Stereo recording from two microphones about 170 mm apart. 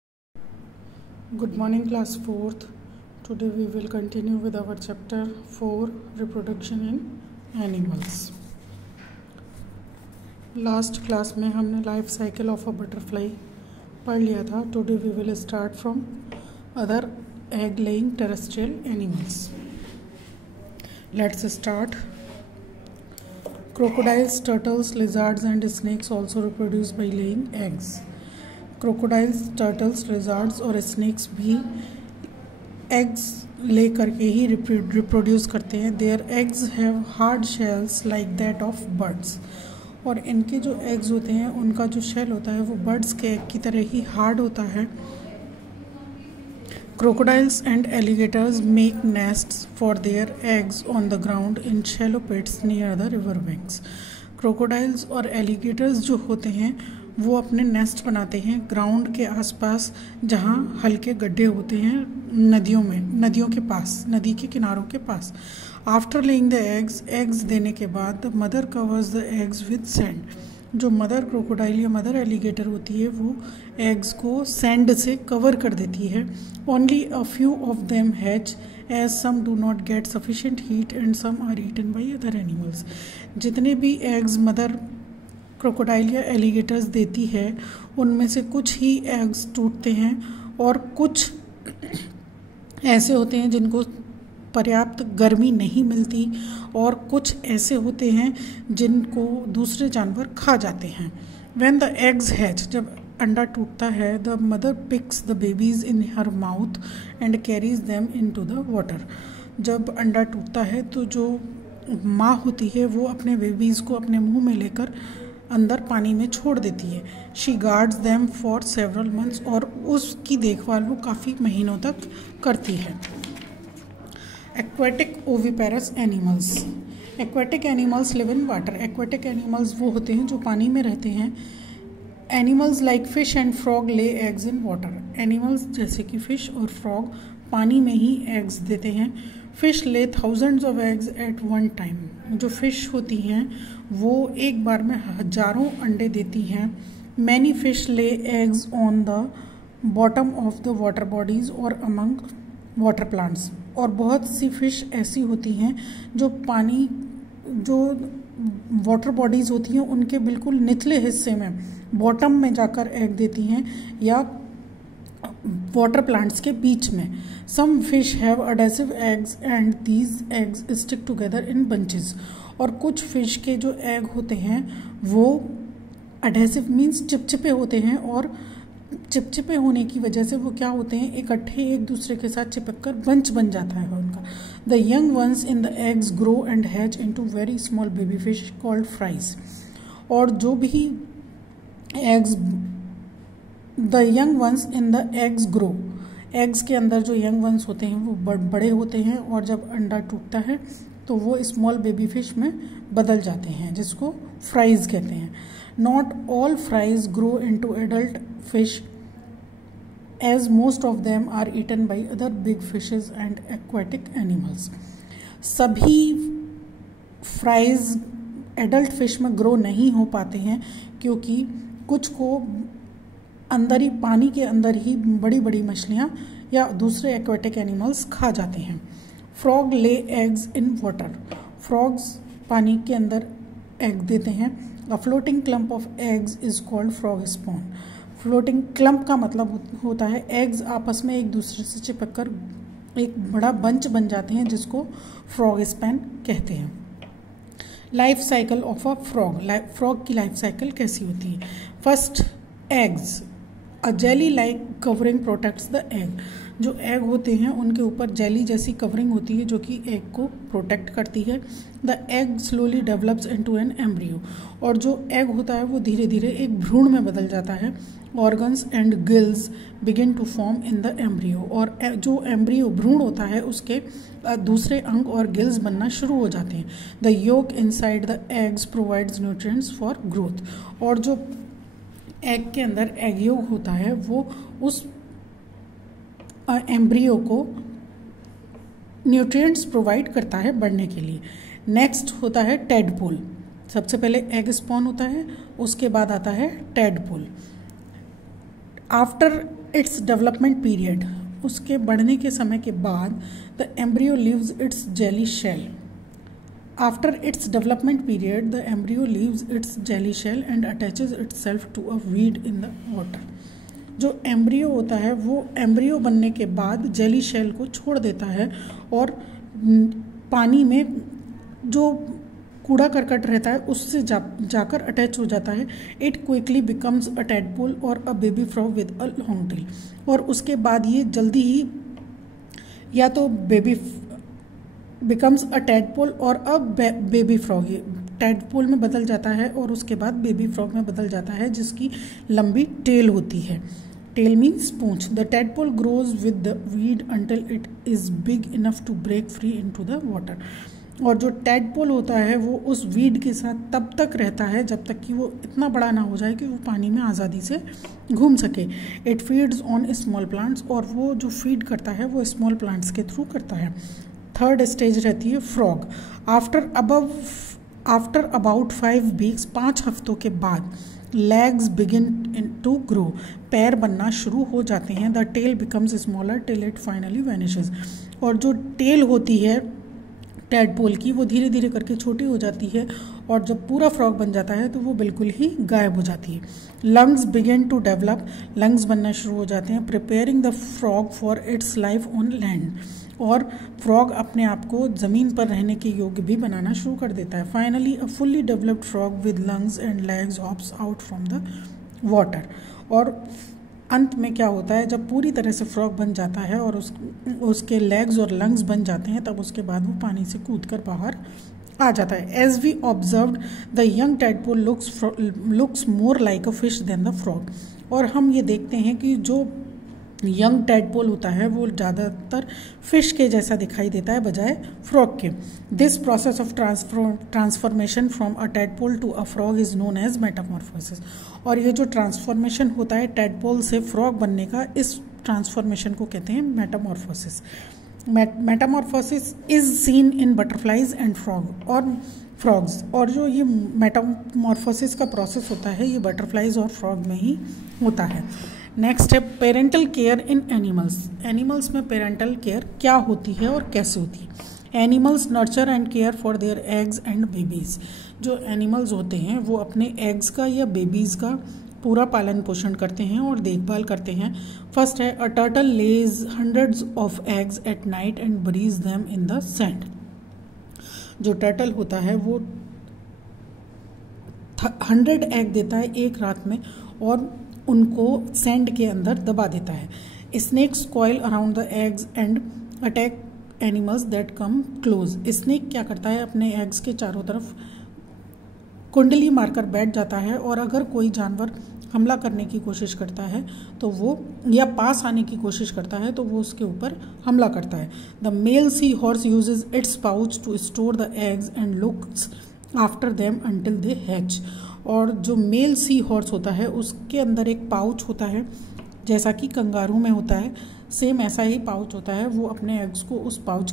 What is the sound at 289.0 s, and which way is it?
A woman's voice, 30° right (ahead or behind).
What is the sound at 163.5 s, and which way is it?
A woman's voice, 25° right (ahead or behind).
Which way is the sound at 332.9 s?
40° right (ahead or behind).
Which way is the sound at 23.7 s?
35° right (ahead or behind).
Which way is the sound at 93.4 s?
35° right (ahead or behind).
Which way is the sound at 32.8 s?
35° right (ahead or behind).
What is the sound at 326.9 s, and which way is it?
A woman's voice, 35° right (ahead or behind).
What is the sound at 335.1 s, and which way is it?
A woman's voice, 35° right (ahead or behind).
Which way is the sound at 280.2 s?
30° right (ahead or behind).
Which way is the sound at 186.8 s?
25° right (ahead or behind).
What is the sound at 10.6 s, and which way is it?
A woman's voice, 40° right (ahead or behind).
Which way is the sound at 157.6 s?
20° right (ahead or behind).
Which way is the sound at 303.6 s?
35° right (ahead or behind).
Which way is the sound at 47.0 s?
40° right (ahead or behind).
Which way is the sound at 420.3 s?
35° right (ahead or behind).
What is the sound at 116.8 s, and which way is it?
A woman's voice, 35° right (ahead or behind).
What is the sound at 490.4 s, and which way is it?
A woman's voice, 30° right (ahead or behind).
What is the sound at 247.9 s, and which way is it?
A woman's voice, 35° right (ahead or behind).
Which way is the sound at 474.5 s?
35° right (ahead or behind).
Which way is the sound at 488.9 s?
30° right (ahead or behind).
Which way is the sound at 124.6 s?
40° right (ahead or behind).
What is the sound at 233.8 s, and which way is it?
A woman's voice, 30° right (ahead or behind).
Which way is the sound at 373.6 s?
40° right (ahead or behind).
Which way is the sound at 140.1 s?
35° right (ahead or behind).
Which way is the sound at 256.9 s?
40° right (ahead or behind).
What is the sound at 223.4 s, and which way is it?
A woman's voice, 30° right (ahead or behind).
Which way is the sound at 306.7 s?
35° right (ahead or behind).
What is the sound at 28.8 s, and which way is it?
A woman's voice, 35° right (ahead or behind).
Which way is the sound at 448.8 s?
45° right (ahead or behind).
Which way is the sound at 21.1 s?
40° right (ahead or behind).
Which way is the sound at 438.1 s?
40° right (ahead or behind).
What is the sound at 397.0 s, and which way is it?
A woman's voice, 35° right (ahead or behind).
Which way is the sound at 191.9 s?
30° right (ahead or behind).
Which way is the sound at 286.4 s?
35° right (ahead or behind).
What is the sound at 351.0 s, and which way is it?
A woman's voice, 40° right (ahead or behind).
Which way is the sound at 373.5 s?
40° right (ahead or behind).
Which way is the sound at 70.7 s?
35° right (ahead or behind).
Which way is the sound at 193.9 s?
25° right (ahead or behind).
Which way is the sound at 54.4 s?
35° right (ahead or behind).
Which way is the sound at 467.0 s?
35° right (ahead or behind).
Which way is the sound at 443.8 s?
40° right (ahead or behind).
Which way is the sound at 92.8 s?
35° right (ahead or behind).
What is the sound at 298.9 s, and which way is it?
A woman's voice, 35° right (ahead or behind).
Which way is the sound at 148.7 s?
15° right (ahead or behind).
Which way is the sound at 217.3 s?
30° right (ahead or behind).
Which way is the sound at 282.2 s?
40° right (ahead or behind).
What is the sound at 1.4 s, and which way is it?
A woman's voice, 35° right (ahead or behind).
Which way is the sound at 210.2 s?
30° right (ahead or behind).